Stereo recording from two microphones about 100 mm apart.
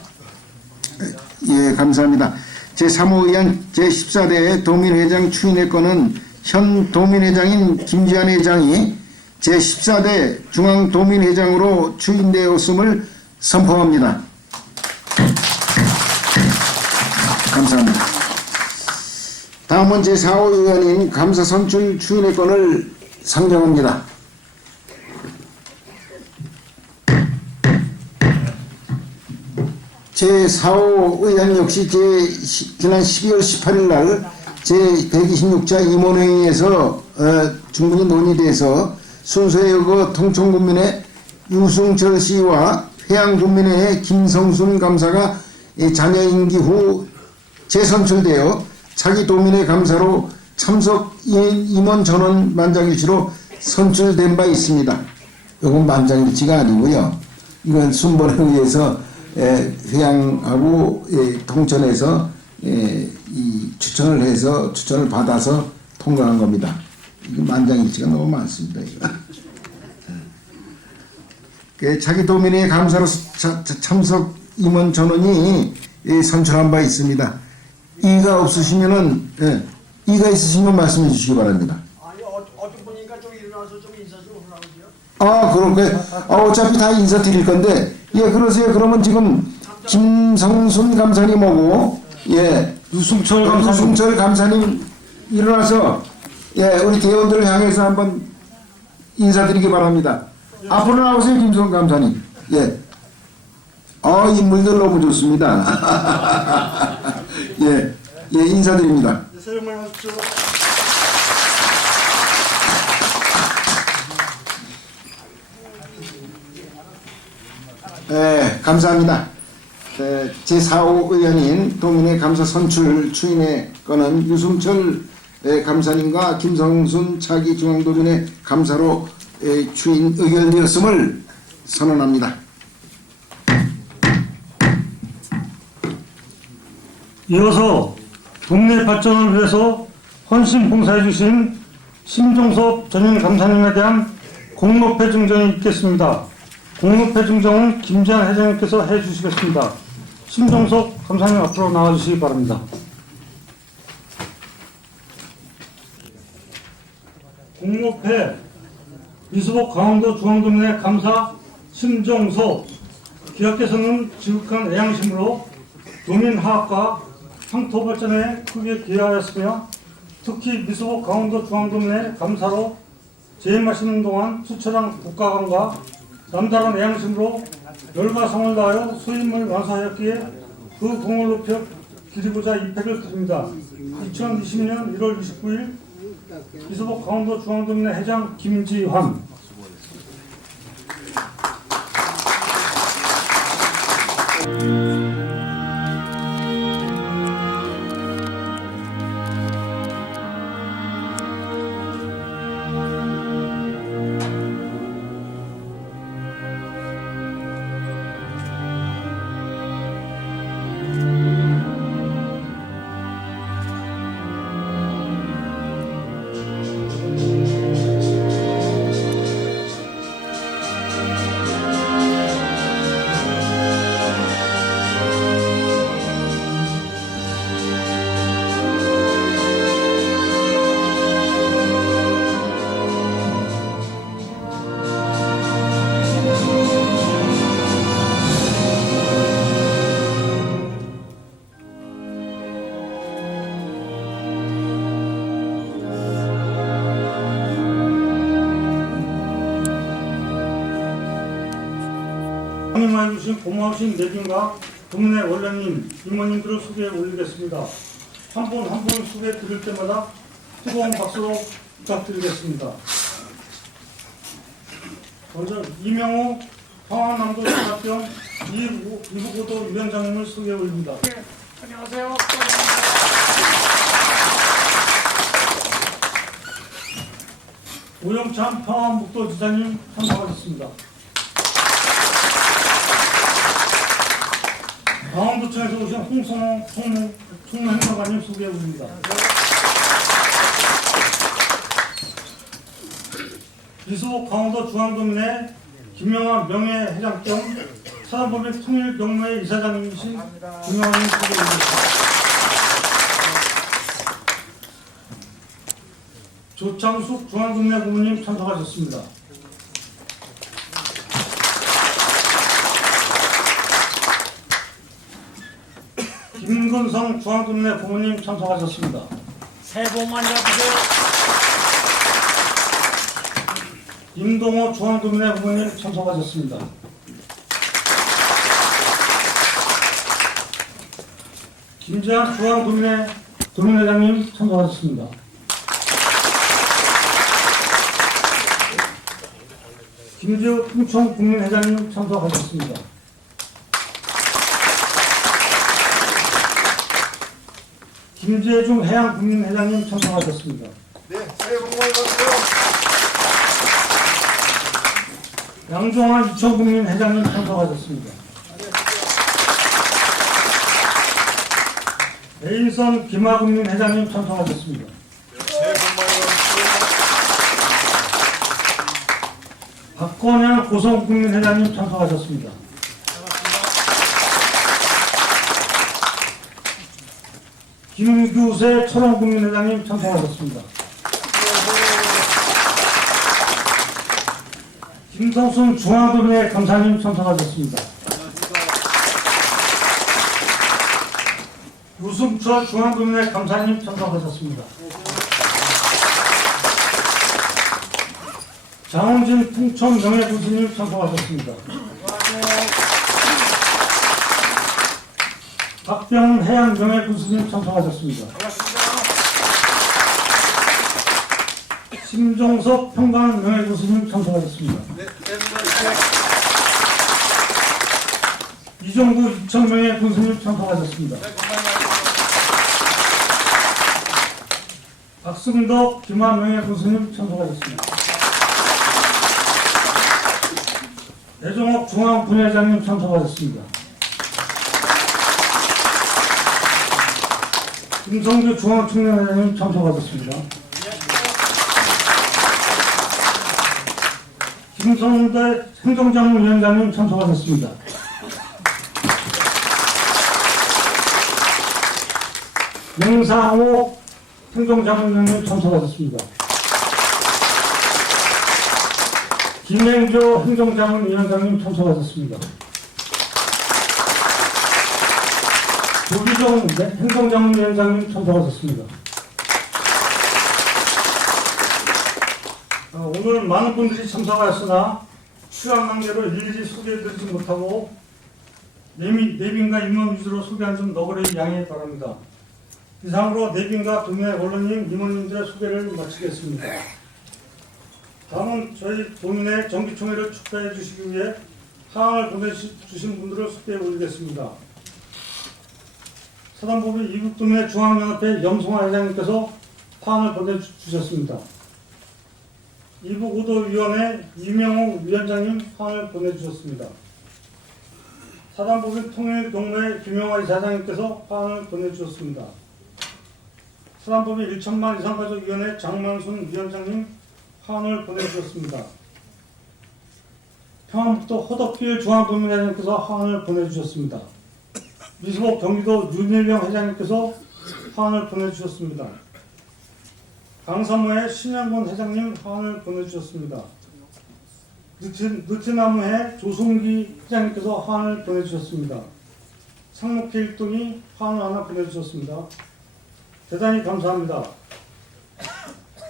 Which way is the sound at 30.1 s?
40° left (ahead or behind).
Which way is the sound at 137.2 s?
35° left (ahead or behind).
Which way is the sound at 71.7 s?
40° left (ahead or behind).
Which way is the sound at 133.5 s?
35° left (ahead or behind).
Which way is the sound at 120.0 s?
45° left (ahead or behind).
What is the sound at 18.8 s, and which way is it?
A man's voice, 45° left (ahead or behind).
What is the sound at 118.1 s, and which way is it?
A man's voice, 45° left (ahead or behind).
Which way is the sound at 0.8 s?
40° left (ahead or behind).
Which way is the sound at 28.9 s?
35° left (ahead or behind).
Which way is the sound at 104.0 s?
50° left (ahead or behind).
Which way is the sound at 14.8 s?
40° right (ahead or behind).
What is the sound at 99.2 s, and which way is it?
A man's voice, 45° left (ahead or behind).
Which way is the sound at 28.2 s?
35° left (ahead or behind).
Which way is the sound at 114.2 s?
30° right (ahead or behind).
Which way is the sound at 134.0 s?
35° left (ahead or behind).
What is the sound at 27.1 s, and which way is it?
Music, 30° left (ahead or behind).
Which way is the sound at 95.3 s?
45° left (ahead or behind).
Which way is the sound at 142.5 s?
45° left (ahead or behind).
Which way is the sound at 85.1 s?
40° left (ahead or behind).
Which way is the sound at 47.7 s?
45° left (ahead or behind).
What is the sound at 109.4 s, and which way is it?
Speech, centre (ahead or behind).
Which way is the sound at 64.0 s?
30° left (ahead or behind).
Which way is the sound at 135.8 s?
35° left (ahead or behind).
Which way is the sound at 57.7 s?
40° left (ahead or behind).